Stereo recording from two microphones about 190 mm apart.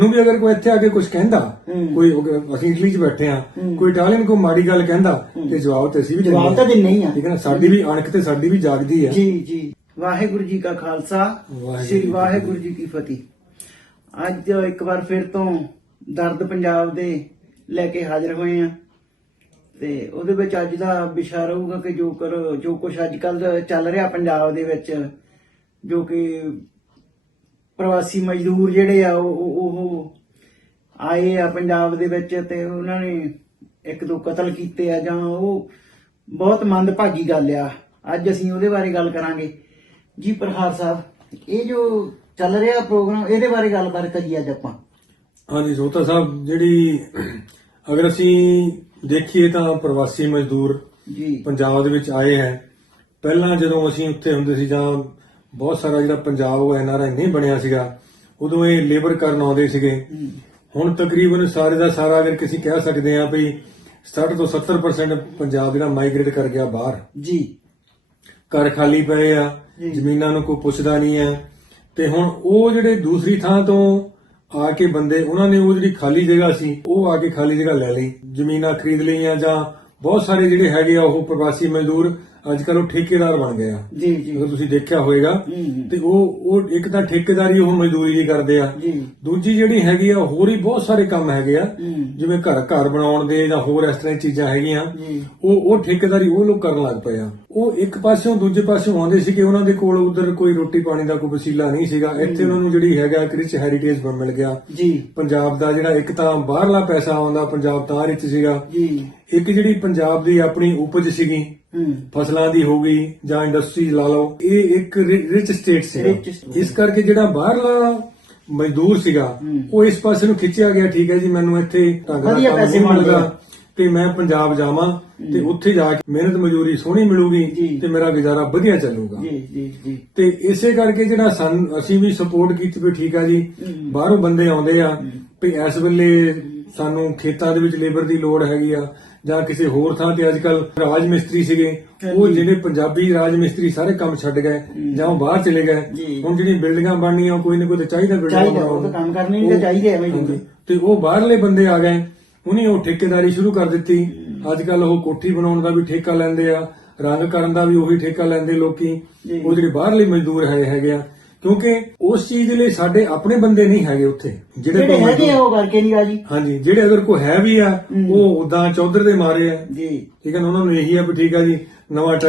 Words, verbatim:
ਵੀ ਅਗਰ ਕੋਈ ਇੱਥੇ ਆ ਕੇ ਕੁਝ ਕਹਿੰਦਾ, ਕੋਈ ਅਸੀਂ ਇਟਲੀ 'ਚ ਬੈਠੇ ਆ, ਕੋਈ ਇਟਾਲੀਅਨ ਕੋਈ ਮਾੜੀ ਗੱਲ ਕਹਿੰਦਾ ਤੇ ਜਵਾਬ ਤੇ ਅਸੀਂ ਵੀ ਜਵਾਬ ਤਾਂ ਦਿੰਦੇ ਹੀ ਆ, ਠੀਕ ਹੈ ਨਾ। ਸਾਡੀ ਵੀ ਅਣਖ ਤੇ ਸਾਡੀ ਵੀ ਜਾਗਦੀ ਹੈ। ਜੀ ਜੀ, ਵਾਹਿਗੁਰੂ ਜੀ ਕਾ ਖਾਲਸਾ, ਸ੍ਰੀ ਵਾਹਿਗੁਰੂ ਜੀ ਕੀ ਫਤਿਹ। ਅੱਜ ਇੱਕ ਵਾਰ ਫਿਰ ਤੋਂ ਦਰਦ ਪੰਜਾਬ ਦੇ ਲੈ ਕੇ ਹਾਜ਼ਰ ਹੋਏ ਆ ਤੇ ਉਹਦੇ ਵਿੱਚ ਅੱਜ ਦਾ ਵਿਸ਼ਾ ਰਹੂਗਾ ਕਿ ਜੋ ਕਰ ਜੋ ਕੁਝ ਅੱਜ ਕੱਲ ਚੱਲ ਰਿਹਾ ਪੰਜਾਬ ਦੇ ਵਿੱਚ, ਜੋ ਕਿ ਪ੍ਰਵਾਸੀ ਮਜ਼ਦੂਰ ਜਿਹੜੇ ਆ ਉਹ ਆਏ ਆ ਪੰਜਾਬ ਦੇ ਵਿੱਚ ਤੇ ਉਹਨਾਂ ਨੇ ਇੱਕ ਦੋ ਕਤਲ ਕੀਤੇ ਆ, ਜਾਂ ਉਹ ਬਹੁਤ ਮੰਦਭਾਗੀ ਗੱਲ ਆ। ਅੱਜ ਅਸੀਂ ਉਹਦੇ ਬਾਰੇ ਗੱਲ ਕਰਾਂਗੇ। ਜੀ ਪ੍ਰਹਾਰ ਸਾਹਿਬ, ਇਹ ਜੋ ਚੱਲ ਰਿਹਾ ਪ੍ਰੋਗਰਾਮ, ਇਹਦੇ ਬਾਰੇ ਗੱਲਬਾਤ ਕਰੀਏ ਅੱਜ ਆਪਾਂ। ਹਾਂਜੀ ਸੋਤਾ ਸਾਹਿਬ, ਜਿਹੜੀ ਅਗਰ ਅਸੀਂ ਦੇਖੀਏ ਤਾਂ ਪ੍ਰਵਾਸੀ ਮਜ਼ਦੂਰ ਜੀ ਪੰਜਾਬ ਦੇ ਵਿੱਚ ਆਏ ਹੈ। ਪਹਿਲਾਂ ਜਦੋਂ ਅਸੀਂ ਉੱਥੇ ਹੁੰਦੇ ਸੀ ਜਾਂ ਬਹੁਤ ਸਾਰਾ ਜਿਹੜਾ ਪੰਜਾਬ ਐਨ ਆਰ ਆਈ ਨਹੀਂ ਬਣਿਆ ਸੀਗਾ, ਉਦੋਂ ਇਹ ਲੇਬਰ ਕਰਨ ਆਉਂਦੇ ਸੀਗੇ। ਹੁਣ ਤਕਰੀਬਨ ਸਾਰੇ ਦਾ ਸਾਰਾ ਅਗਰ ਕਿਸੇ ਕਹਿ ਸਕਦੇ ਆ ਵੀ ਸੱਠ ਤੋਂ ਸੱਤਰ ਪਰਸੈਂਟ ਪੰਜਾਬ ਜਿਹੜਾ ਮਾਈਗ੍ਰੇਟ ਕਰ ਗਿਆ ਬਾਹਰ ਜੀ। ਘਰ ਖਾਲੀ ਪਏ ਆ, ਜ਼ਮੀਨਾਂ ਨੂੰ ਕੋਈ ਪੁੱਛਦਾ ਨਹੀਂ ਹੈ। ਤੇ ਹੁਣ ਉਹ ਜਿਹੜੇ ਦੂਸਰੀ ਥਾਂ ਤੋਂ ਆ ਕੇ ਬੰਦੇ, ਉਹਨਾਂ ਨੇ ਉਹ ਜਿਹੜੀ ਖਾਲੀ ਜਗ੍ਹਾ ਸੀ ਉਹ ਆ ਕੇ ਖਾਲੀ ਜਗ੍ਹਾ ਲੈ ਲਈ, ਜ਼ਮੀਨਾਂ ਖਰੀਦ ਲਈਆਂ, ਜਾਂ ਬਹੁਤ ਸਾਰੇ ਜਿਹੜੇ ਹੈਗੇ ਆ ਉਹ ਪ੍ਰਵਾਸੀ ਮਜ਼ਦੂਰ ਅੱਜ ਕੱਲ ਉਹ ਠੇਕੇਦਾਰ ਬਣ ਗਏ ਆ। ਜੀ ਜੀ, ਅਗਰ ਤੁਸੀਂ ਦੇਖਿਆ ਹੋਏਗਾ ਤੇ ਉਹ ਉਹ ਇੱਕ ਤਾਂ ਠੇਕੇਦਾਰੀ ਉਹ ਮਜ਼ਦੂਰੀ ਦੀ ਕਰਦੇ ਆ, ਦੂਜੀ ਜਿਹੜੀ ਹੈਗੀ ਆ ਹੋਰ ਹੀ ਬਹੁਤ ਸਾਰੇ ਕੰਮ ਹੈਗੇ ਆ, ਜਿਵੇਂ ਘਰ ਘਰ ਬਣਾਉਣ ਦੇ ਜਾਂ ਹੋਰ ਇਸ ਤਰ੍ਹਾਂ ਚੀਜ਼ਾਂ ਹੈਗੀਆਂ, ਉਹ ਉਹ ਠੇਕੇਦਾਰੀ ਉਹ ਲੋਕ ਕਰਨ ਲੱਗ ਪਏ ਆ। ਉਹ ਇੱਕ ਪਾਸਿਓਂ ਦੂਜੇ ਪਾਸਿਓਂ ਆਉਂਦੇ ਸੀ ਕਿ ਉਹਨਾਂ ਦੇ ਕੋਲ ਉਧਰ ਕੋਈ ਰੋਟੀ ਪਾਣੀ ਦਾ ਕੋਈ ਵਸੀਲਾ ਨਹੀਂ ਸੀਗਾ। ਇੱਥੇ ਉਹਨਾਂ ਨੂੰ ਜਿਹੜੀ ਹੈਗਾ ਇੱਕ ਰਿਚ ਹੈਰੀਟੇਜ ਮਿਲ ਗਿਆ ਪੰਜਾਬ ਦਾ, ਜਿਹੜਾ ਇੱਕ ਤਾਂ ਬਾਹਰਲਾ ਪੈਸਾ ਆਉਂਦਾ, ਪੰਜਾਬ ਤਾਂ ਰਿਚ ਸੀਗਾ। ਇੱਕ ਜਿਹੜੀ ਪੰਜਾਬ ਦੀ ਆਪਣੀ ਉਪਜ ਸੀਗੀ, ਫਸਲਾਂ ਦੀ ਹੋ ਗਈ ਜਾਂ ਇੰਡਸਟਰੀ ਲਾ ਲਓ, ਇਹ ਇੱਕ ਰਿਚ ਸਟੇਟ ਸੀ। ਇਸ ਕਰਕੇ ਜਿਹੜਾ ਬਾਹਰਲਾ ਮਜ਼ਦੂਰ ਸੀਗਾ ਉਹ ਇਸ ਪਾਸੇ ਨੂੰ ਖਿੱਚਿਆ ਗਿਆ। ਠੀਕ ਹੈ ਜੀ, ਮੈਨੂੰ ਇੱਥੇ ਵਧੀਆ ਪੈਸੇ ਮਿਲਦਾ ਤੇ ਮੈਂ ਪੰਜਾਬ ਜਾਵਾਂ ਤੇ ਉੱਥੇ ਜਾ ਕੇ ਮਿਹਨਤ ਮਜ਼ਦੂਰੀ ਸੋਹਣੀ ਮਿਲੂਗੀ ਤੇ ਮੇਰਾ ਗੁਜ਼ਾਰਾ ਵਧੀਆ ਚੱਲੂਗਾ। ਤੇ ਇਸੇ ਕਰਕੇ ਜਿਹੜਾ ਸਾਨੂੰ ਅਸੀਂ ਵੀ ਸਪੋਰਟ ਕੀਤੀ ਵੀ ਠੀਕ ਆ ਜੀ, ਬਾਹਰੋਂ ਬੰਦੇ ਆਉਂਦੇ ਆ ਵੀ ਇਸ ਵੇਲੇ ਸਾਨੂੰ ਖੇਤਾਂ ਦੇ ਵਿੱਚ ਲੇਬਰ ਦੀ ਲੋੜ ਹੈਗੀ ਆ, ਜਾਂ ਕਿਸੇ ਹੋਰ ਥਾਂ ਤੇ ਅੱਜ ਕੱਲ ਰਾਜ ਮਿਸਤਰੀ ਸੀਗੇ, ਉਹ ਜਿਹੜੇ ਪੰਜਾਬੀ ਰਾਜ ਮਿਸਤਰੀ ਸਾਰੇ ਕੰਮ ਛੱਡ ਗਏ ਜਾਂ ਉਹ ਬਾਹਰ ਚਲੇ ਗਏ। ਹੁਣ ਜਿਹੜੀ ਬਿਲਡਿੰਗਾਂ ਬਣਨੀਆਂ ਕੋਈ ਨਾ ਕੋਈ ਤਾਂ ਚਾਹੀਦਾ, ਬਿਲਡਿੰਗਾਂ ਕੰਮ ਕਰਨੀ ਤਾਂ ਚਾਹੀਦੇ ਆ, ਤੇ ਉਹ ਬਾਹਰਲੇ ਬੰਦੇ ਆ ਗਏ, ਉਹਨੇ ਉਹ ਠੇਕੇਦਾਰੀ ਸ਼ੁਰੂ ਕਰ ਦਿੱਤੀ। ਅੱਜ ਕੱਲ ਉਹ ਕੋਠੀ ਬਣਾਉਣ ਦਾ ਵੀ ਠੇਕਾ ਲੈਂਦੇ ਆ, ਰੰਗ ਕਰਨ ਦਾ ਵੀ ਉਹੀ ਠੇਕਾ ਲੈਂਦੇ ਲੋਕੀ, ਉਹ ਜਿਹੜੇ ਬਾਹਰਲੇ ਮਜ਼ਦੂਰ ਹੈ ਹੈਗੇ ਆ, ਕਿਉਂਕਿ ਉਸ ਚੀਜ਼ ਦੇ ਲਈ ਸਾਡੇ ਆਪਣੇ ਬੰਦੇ ਨਹੀਂ ਹੈਗੇ ਉੱਥੇ ਜਿਹੜੇ ਹੈਗੇ ਆ, ਉਹ ਕਰਕੇ ਨਹੀਂ ਆ ਜੀ। ਹਾਂਜੀ, ਜਿਹੜੇ ਅਗਰ ਕੋਈ ਹੈ ਵੀ ਆ ਉਹ ਉਦਾਂ ਚੌਧਰ ਦੇ ਮਾਰੇ ਆ ਜੀ, ਠੀਕ ਹੈ ਨਾ। ਉਹਨਾਂ ਨੂੰ ਇਹੀ ਆ ਵੀ ਠੀਕ ਆ ਜੀ, ਨਵਾਂ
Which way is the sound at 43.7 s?
5° left (ahead or behind).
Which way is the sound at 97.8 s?
25° left (ahead or behind).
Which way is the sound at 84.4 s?
25° left (ahead or behind).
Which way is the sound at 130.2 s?
20° left (ahead or behind).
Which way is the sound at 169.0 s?
20° left (ahead or behind).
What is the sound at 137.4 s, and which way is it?
A man's voice, 20° left (ahead or behind).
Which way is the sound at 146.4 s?
25° left (ahead or behind).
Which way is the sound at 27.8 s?
5° left (ahead or behind).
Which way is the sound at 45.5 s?
25° left (ahead or behind).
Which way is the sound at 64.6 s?
20° left (ahead or behind).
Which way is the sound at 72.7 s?
25° left (ahead or behind).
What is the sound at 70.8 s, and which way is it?
Speech, 20° left (ahead or behind).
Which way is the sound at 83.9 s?
15° left (ahead or behind).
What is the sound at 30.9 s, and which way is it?
A man's voice, 5° left (ahead or behind).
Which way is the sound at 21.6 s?
5° left (ahead or behind).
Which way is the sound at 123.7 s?
20° left (ahead or behind).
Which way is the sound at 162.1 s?
20° left (ahead or behind).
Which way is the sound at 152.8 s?
20° left (ahead or behind).